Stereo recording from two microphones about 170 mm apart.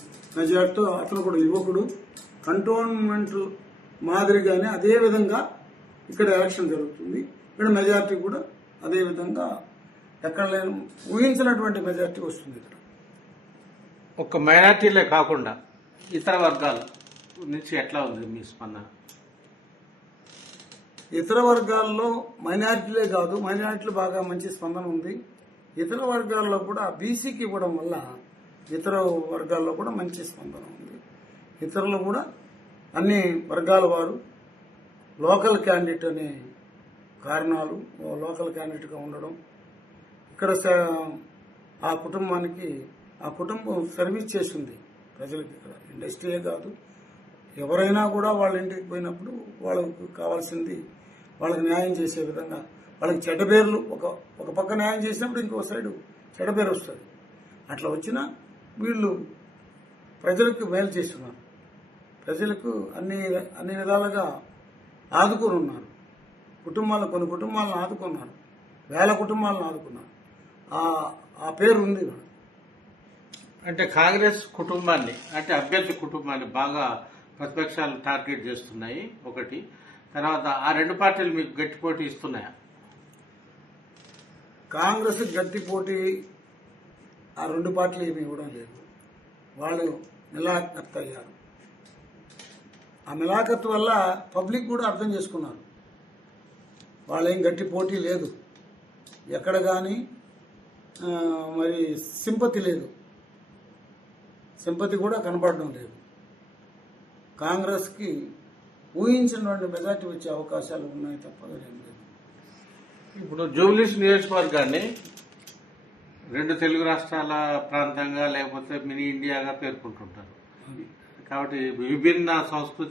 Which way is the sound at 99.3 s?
5° right (ahead or behind).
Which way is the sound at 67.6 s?
15° right (ahead or behind).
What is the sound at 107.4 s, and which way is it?
Speech, 10° right (ahead or behind).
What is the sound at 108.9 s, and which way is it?
A man's voice, 10° right (ahead or behind).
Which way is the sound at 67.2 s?
5° right (ahead or behind).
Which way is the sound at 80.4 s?
10° right (ahead or behind).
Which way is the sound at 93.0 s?
10° right (ahead or behind).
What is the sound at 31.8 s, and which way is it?
A man's voice, 20° right (ahead or behind).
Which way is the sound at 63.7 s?
10° right (ahead or behind).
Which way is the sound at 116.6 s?
Centre (ahead or behind).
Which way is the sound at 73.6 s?
90° right.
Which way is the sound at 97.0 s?
5° right (ahead or behind).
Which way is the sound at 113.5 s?
15° right (ahead or behind).